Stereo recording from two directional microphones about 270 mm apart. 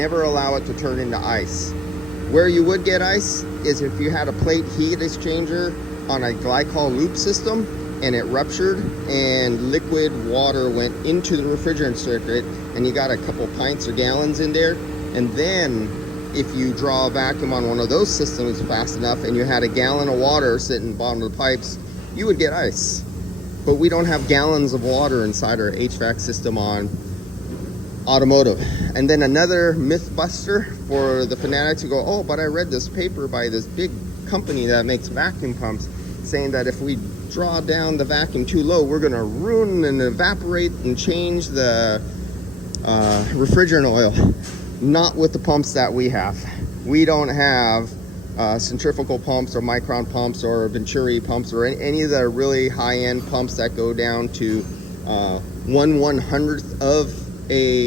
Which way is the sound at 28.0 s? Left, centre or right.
Centre.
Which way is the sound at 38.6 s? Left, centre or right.
Centre.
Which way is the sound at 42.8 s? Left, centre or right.
Left.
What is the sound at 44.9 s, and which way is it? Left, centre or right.
Speech, centre.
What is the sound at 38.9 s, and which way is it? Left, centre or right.
Speech, centre.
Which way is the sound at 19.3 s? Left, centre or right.
Centre.